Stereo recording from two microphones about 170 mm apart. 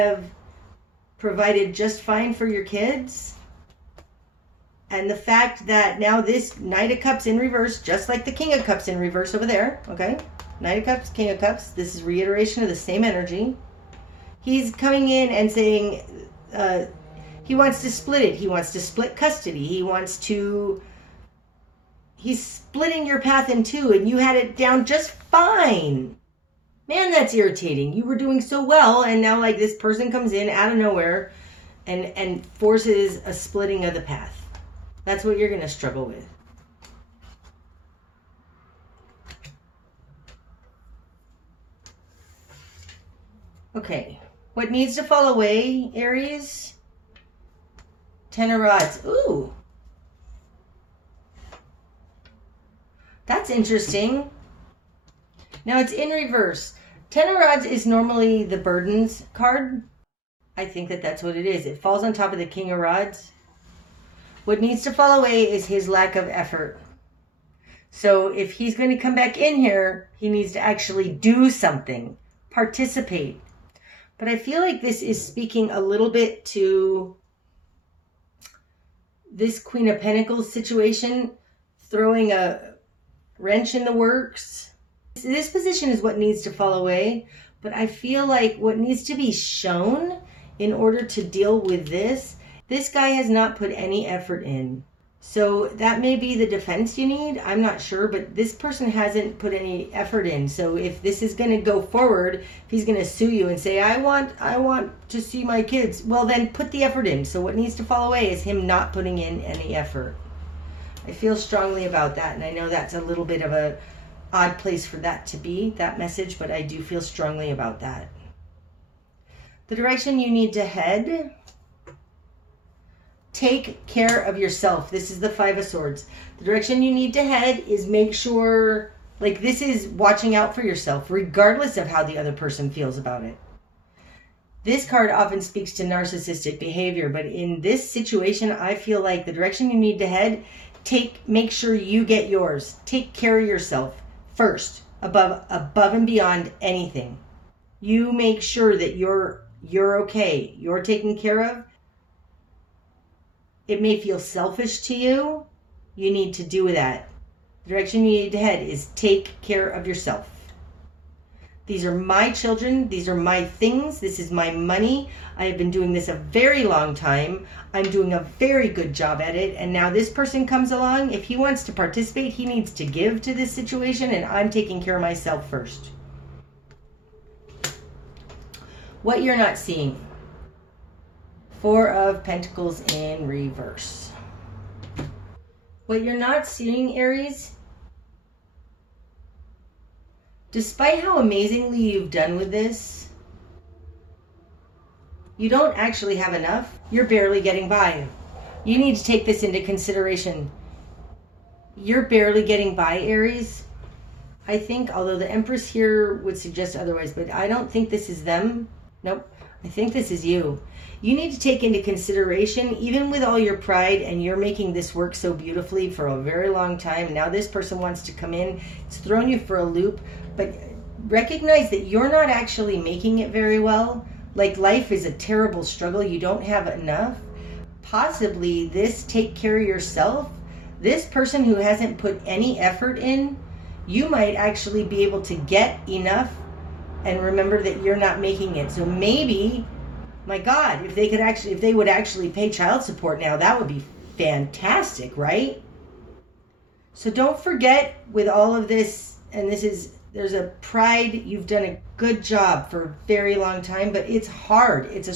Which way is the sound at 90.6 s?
50° right (ahead or behind).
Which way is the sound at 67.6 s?
50° right (ahead or behind).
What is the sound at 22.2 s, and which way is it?
A woman's voice, 50° right (ahead or behind).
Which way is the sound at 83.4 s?
45° right (ahead or behind).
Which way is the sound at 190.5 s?
55° right (ahead or behind).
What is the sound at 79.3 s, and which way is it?
Speech, 50° right (ahead or behind).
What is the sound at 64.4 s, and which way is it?
A woman's voice, 45° right (ahead or behind).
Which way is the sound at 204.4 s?
45° right (ahead or behind).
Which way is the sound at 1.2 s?
50° right (ahead or behind).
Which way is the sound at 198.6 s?
45° right (ahead or behind).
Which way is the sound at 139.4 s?
45° right (ahead or behind).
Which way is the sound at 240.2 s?
50° right (ahead or behind).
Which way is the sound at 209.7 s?
45° right (ahead or behind).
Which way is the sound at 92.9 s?
45° right (ahead or behind).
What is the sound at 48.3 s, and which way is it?
Speech, 50° right (ahead or behind).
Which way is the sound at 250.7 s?
50° right (ahead or behind).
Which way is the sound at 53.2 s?
50° right (ahead or behind).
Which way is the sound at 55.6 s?
45° right (ahead or behind).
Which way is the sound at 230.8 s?
55° right (ahead or behind).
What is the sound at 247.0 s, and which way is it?
Speech, 50° right (ahead or behind).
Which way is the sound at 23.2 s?
50° right (ahead or behind).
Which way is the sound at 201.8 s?
45° right (ahead or behind).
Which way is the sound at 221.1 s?
60° right (ahead or behind).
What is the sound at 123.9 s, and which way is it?
Speech, 55° right (ahead or behind).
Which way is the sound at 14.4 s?
50° right (ahead or behind).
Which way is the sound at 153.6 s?
50° right (ahead or behind).